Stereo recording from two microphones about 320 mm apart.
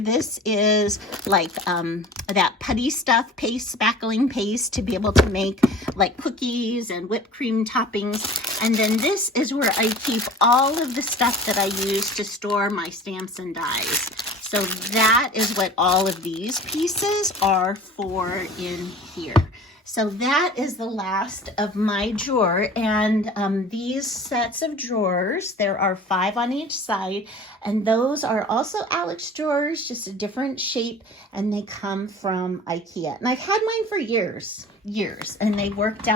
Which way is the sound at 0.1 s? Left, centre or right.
Centre.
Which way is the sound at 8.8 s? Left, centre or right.
Centre.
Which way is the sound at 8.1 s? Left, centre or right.
Centre.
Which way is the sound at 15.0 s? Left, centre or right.
Centre.